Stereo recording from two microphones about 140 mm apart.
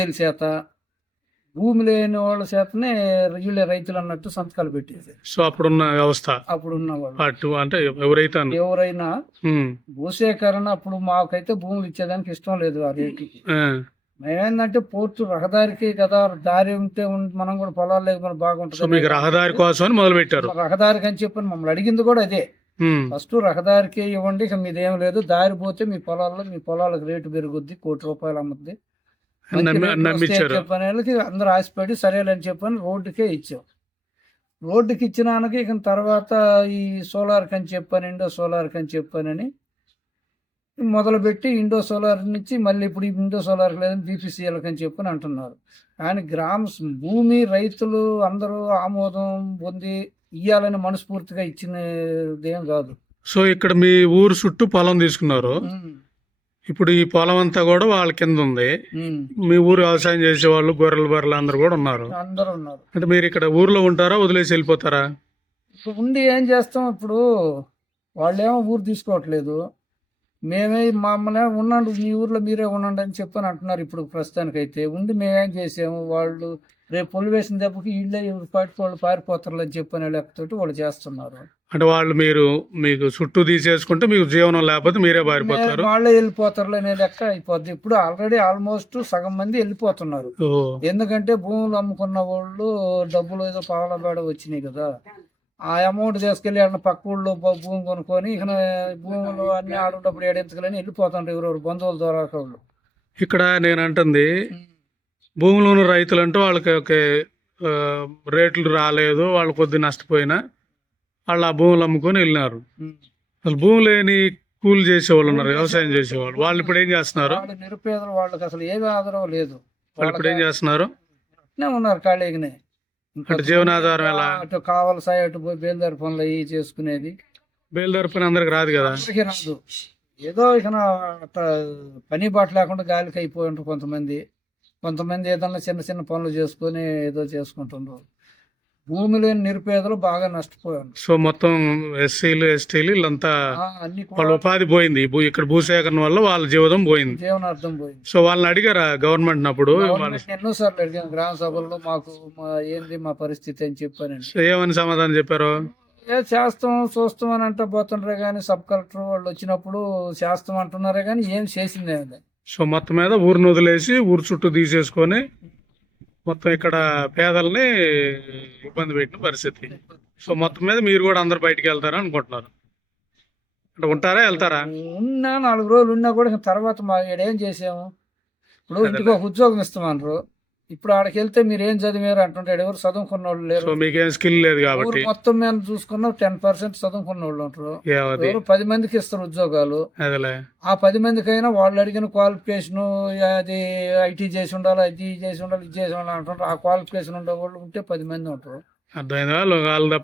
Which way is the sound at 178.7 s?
5° left (ahead or behind).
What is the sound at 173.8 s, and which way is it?
Speech, 5° left (ahead or behind).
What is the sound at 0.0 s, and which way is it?
Speech, 10° left (ahead or behind).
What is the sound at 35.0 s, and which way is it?
A man's voice, 15° left (ahead or behind).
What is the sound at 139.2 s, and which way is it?
A man's voice, 15° left (ahead or behind).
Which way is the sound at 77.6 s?
10° left (ahead or behind).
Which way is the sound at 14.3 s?
10° left (ahead or behind).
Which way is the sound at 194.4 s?
15° left (ahead or behind).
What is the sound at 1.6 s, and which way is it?
A man's voice, 15° left (ahead or behind).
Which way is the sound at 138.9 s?
5° left (ahead or behind).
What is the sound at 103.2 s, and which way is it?
Speech, 5° left (ahead or behind).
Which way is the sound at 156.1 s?
15° left (ahead or behind).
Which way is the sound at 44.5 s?
15° left (ahead or behind).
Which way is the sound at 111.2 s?
10° left (ahead or behind).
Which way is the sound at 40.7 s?
15° left (ahead or behind).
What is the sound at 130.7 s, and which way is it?
A man's voice, 20° left (ahead or behind).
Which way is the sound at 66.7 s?
5° left (ahead or behind).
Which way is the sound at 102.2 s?
20° left (ahead or behind).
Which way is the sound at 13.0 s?
Centre (ahead or behind).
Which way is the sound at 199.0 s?
5° left (ahead or behind).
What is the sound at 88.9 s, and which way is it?
Speech, 20° left (ahead or behind).